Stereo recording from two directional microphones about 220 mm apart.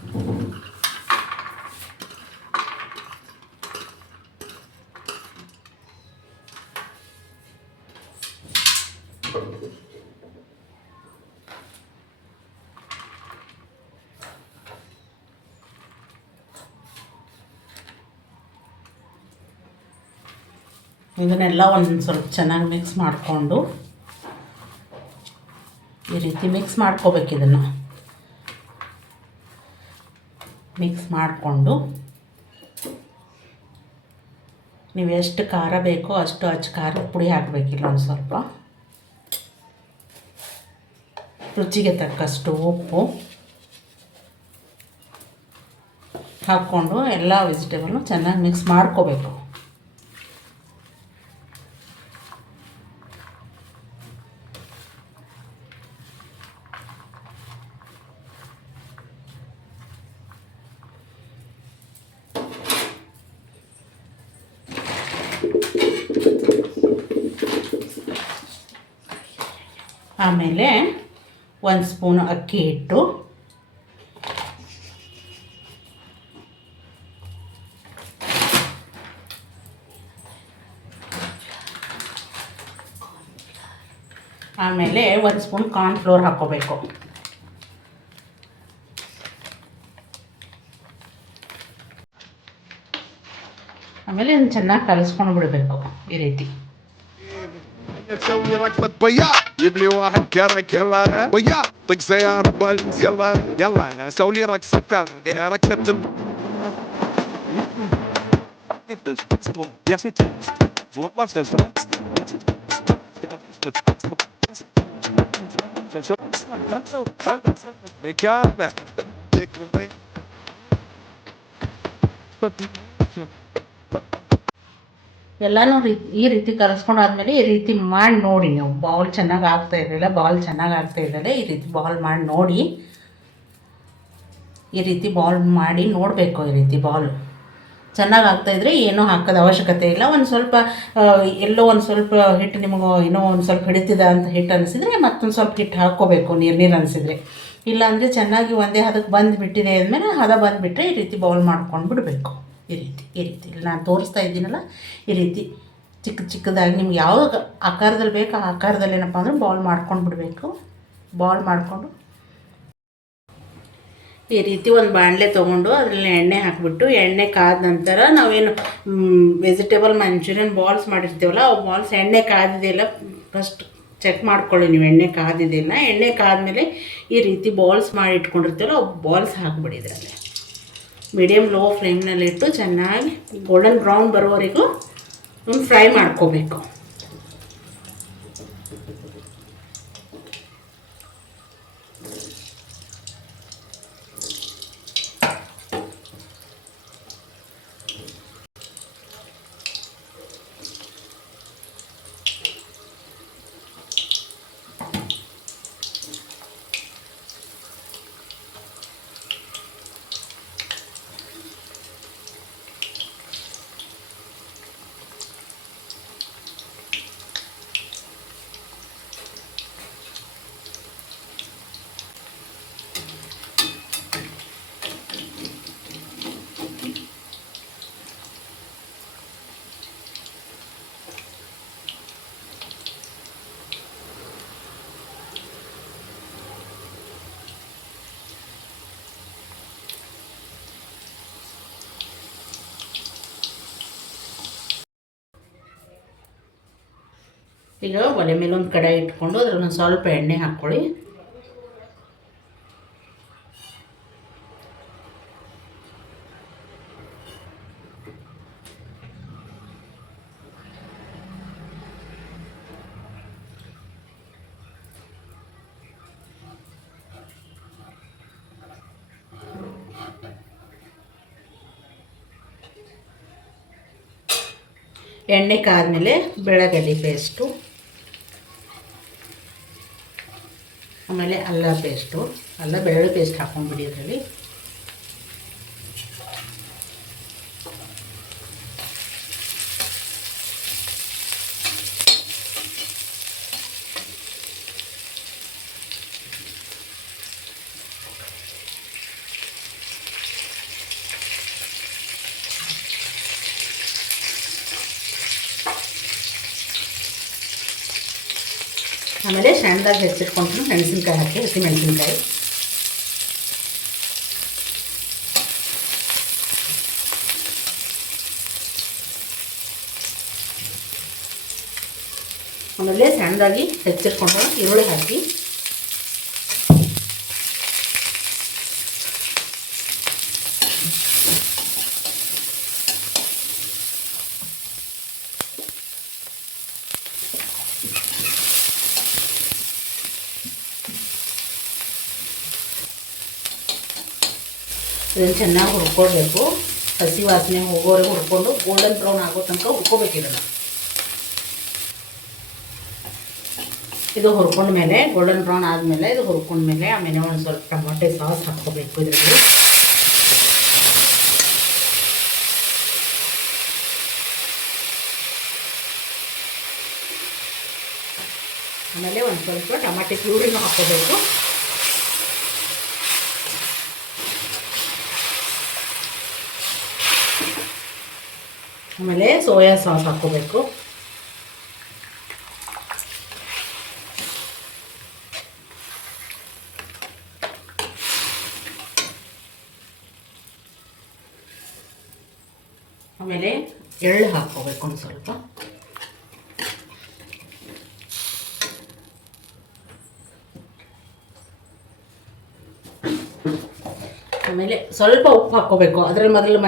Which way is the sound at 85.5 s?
15° right (ahead or behind).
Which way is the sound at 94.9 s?
15° right (ahead or behind).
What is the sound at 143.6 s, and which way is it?
A woman's voice, 25° right (ahead or behind).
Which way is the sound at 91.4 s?
40° right (ahead or behind).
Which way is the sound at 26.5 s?
20° right (ahead or behind).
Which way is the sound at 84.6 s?
30° right (ahead or behind).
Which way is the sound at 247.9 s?
35° right (ahead or behind).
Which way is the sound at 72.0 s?
25° right (ahead or behind).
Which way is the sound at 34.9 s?
30° right (ahead or behind).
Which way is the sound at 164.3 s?
35° right (ahead or behind).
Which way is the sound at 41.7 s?
25° right (ahead or behind).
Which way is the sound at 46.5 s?
25° right (ahead or behind).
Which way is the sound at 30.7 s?
25° right (ahead or behind).